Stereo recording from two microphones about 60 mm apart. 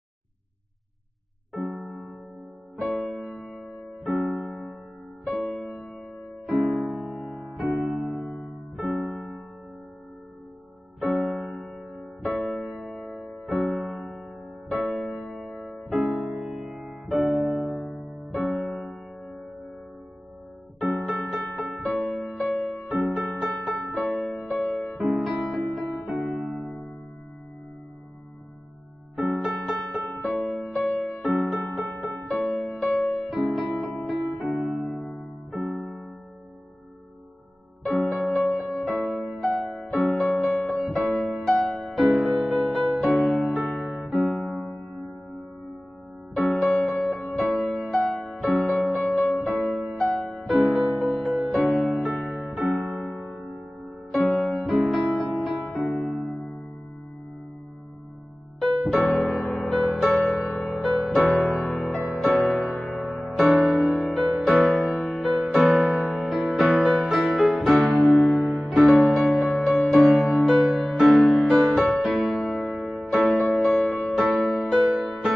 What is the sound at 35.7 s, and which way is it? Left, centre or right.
Music, centre.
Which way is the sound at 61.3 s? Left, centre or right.
Centre.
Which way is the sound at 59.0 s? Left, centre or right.
Centre.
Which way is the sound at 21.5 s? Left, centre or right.
Centre.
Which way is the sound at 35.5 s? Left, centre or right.
Centre.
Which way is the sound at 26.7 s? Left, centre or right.
Centre.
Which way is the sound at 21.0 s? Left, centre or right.
Centre.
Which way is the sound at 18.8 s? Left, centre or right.
Centre.